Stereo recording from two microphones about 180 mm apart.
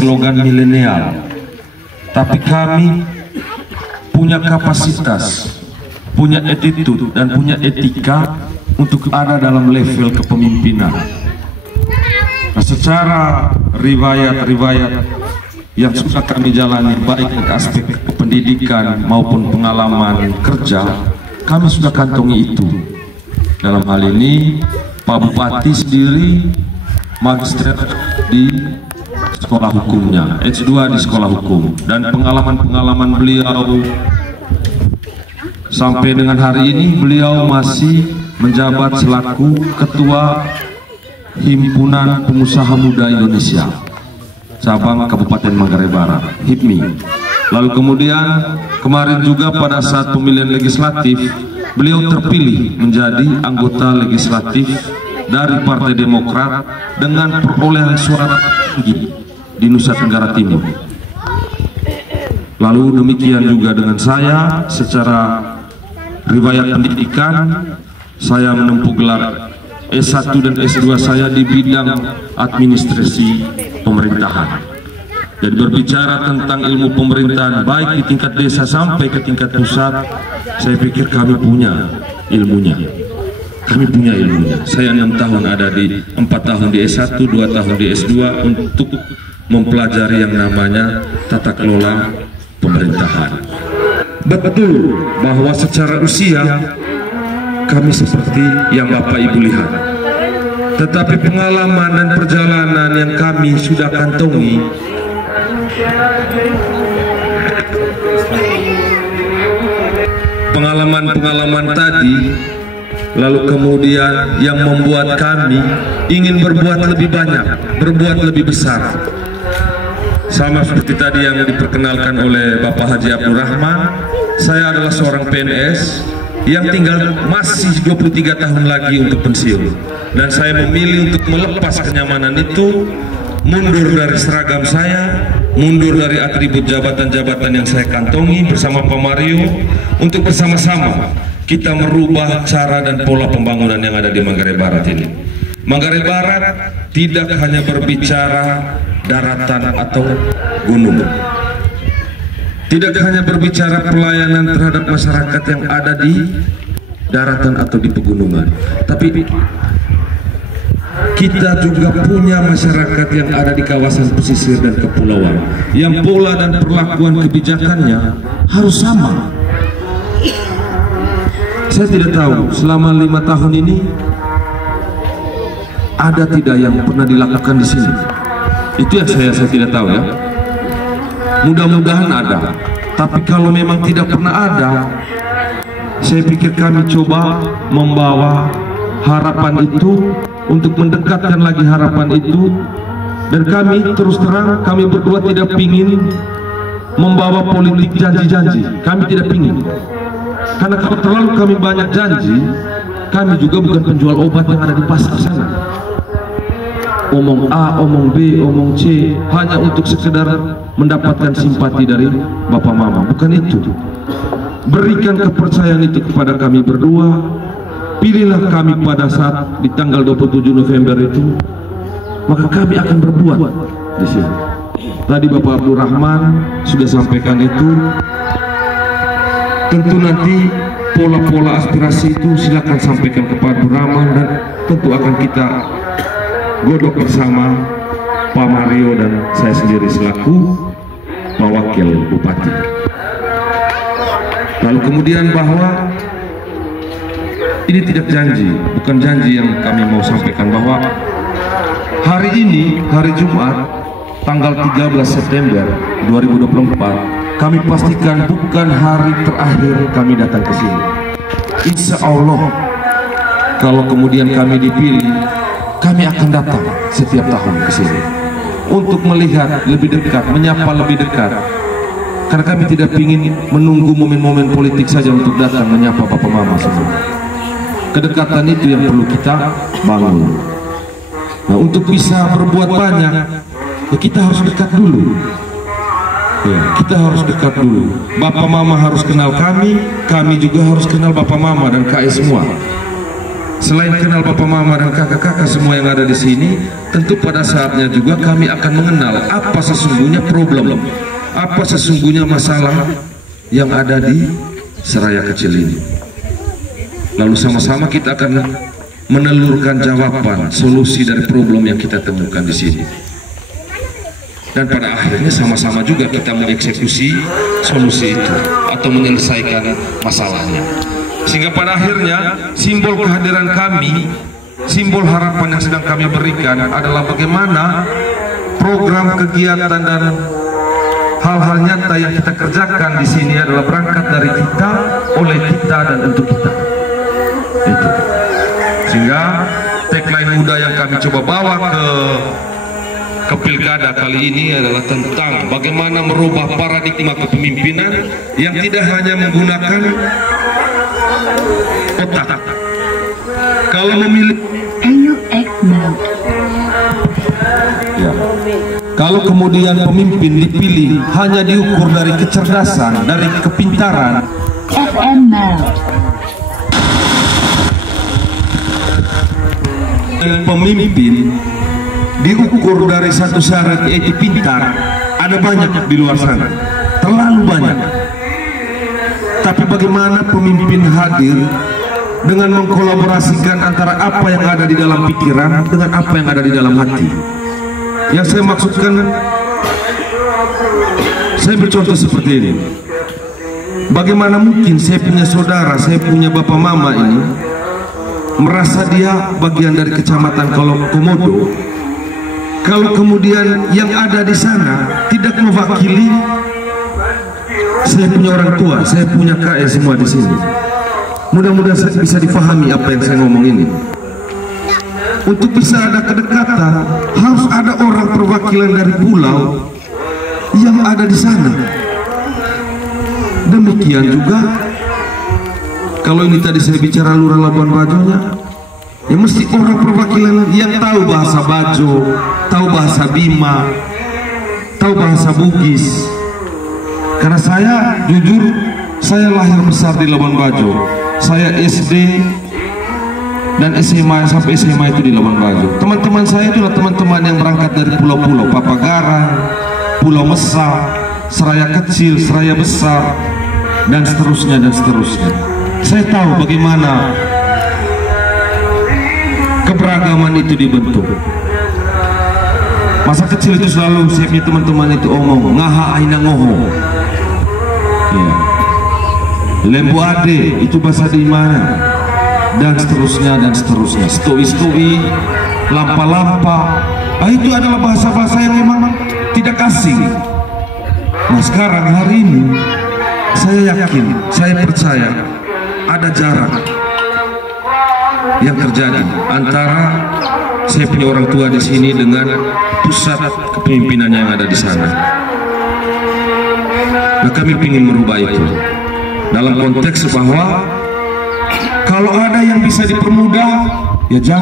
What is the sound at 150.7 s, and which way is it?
A man's voice, 90° right.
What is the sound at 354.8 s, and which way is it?
Music, 55° right (ahead or behind).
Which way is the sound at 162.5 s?
75° right (ahead or behind).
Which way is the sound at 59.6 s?
20° right (ahead or behind).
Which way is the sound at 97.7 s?
90° right.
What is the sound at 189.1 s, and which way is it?
A man's voice, centre (ahead or behind).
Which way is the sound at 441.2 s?
45° right (ahead or behind).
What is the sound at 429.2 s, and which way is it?
A man's voice, 20° right (ahead or behind).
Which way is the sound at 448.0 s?
20° right (ahead or behind).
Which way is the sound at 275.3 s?
20° right (ahead or behind).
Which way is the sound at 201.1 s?
20° right (ahead or behind).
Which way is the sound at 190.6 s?
15° right (ahead or behind).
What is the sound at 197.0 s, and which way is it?
A man's voice, 20° right (ahead or behind).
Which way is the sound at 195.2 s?
20° right (ahead or behind).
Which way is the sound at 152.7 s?
90° right.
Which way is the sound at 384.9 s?
15° right (ahead or behind).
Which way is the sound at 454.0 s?
10° right (ahead or behind).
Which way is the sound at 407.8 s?
20° right (ahead or behind).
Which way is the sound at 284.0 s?
75° right (ahead or behind).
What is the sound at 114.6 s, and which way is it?
A man's voice, 90° right.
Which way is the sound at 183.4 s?
20° right (ahead or behind).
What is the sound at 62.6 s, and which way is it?
A man's voice, 20° right (ahead or behind).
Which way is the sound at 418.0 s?
Centre (ahead or behind).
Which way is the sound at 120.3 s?
90° right.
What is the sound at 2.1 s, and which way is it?
A man's voice, 20° right (ahead or behind).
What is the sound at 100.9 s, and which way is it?
A man's voice, 90° right.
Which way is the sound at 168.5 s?
30° right (ahead or behind).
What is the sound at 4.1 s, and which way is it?
A man's voice, 15° right (ahead or behind).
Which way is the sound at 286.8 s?
90° right.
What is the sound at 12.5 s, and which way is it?
A man's voice, 20° right (ahead or behind).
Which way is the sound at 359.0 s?
25° right (ahead or behind).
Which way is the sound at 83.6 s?
55° right (ahead or behind).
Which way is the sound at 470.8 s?
20° right (ahead or behind).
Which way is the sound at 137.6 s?
70° right (ahead or behind).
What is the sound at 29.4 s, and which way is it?
A man's voice, 20° right (ahead or behind).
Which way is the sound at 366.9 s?
25° right (ahead or behind).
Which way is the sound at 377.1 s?
20° right (ahead or behind).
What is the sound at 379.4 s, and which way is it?
A man's voice, 20° right (ahead or behind).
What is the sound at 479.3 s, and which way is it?
A man's voice, 85° right.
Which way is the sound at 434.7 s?
25° right (ahead or behind).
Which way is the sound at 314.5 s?
85° right.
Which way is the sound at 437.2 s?
25° right (ahead or behind).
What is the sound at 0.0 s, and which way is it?
A man's voice, 15° right (ahead or behind).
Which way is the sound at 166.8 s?
90° right.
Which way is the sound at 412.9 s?
50° right (ahead or behind).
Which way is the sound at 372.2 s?
20° right (ahead or behind).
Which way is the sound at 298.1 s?
75° right (ahead or behind).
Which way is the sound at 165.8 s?
40° right (ahead or behind).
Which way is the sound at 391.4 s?
20° right (ahead or behind).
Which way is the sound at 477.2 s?
80° right.